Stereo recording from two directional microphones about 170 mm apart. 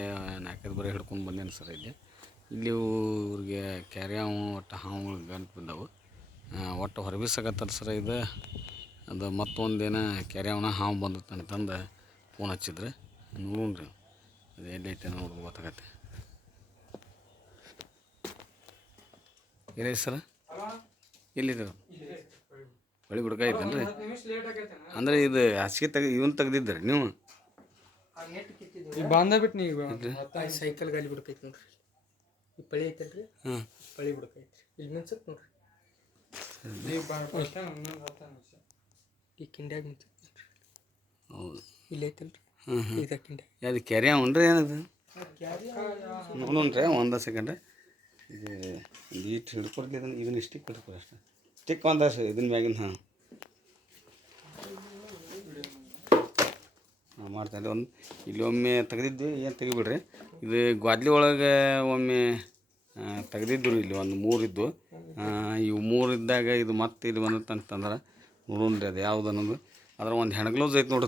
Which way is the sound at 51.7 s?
40° right (ahead or behind).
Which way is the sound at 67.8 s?
25° right (ahead or behind).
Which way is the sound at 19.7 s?
5° right (ahead or behind).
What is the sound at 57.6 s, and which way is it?
Speech, 10° right (ahead or behind).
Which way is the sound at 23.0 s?
10° right (ahead or behind).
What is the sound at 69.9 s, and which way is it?
Speech, 10° right (ahead or behind).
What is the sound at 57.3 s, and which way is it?
Speech, 30° right (ahead or behind).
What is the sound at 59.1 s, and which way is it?
Speech, 30° right (ahead or behind).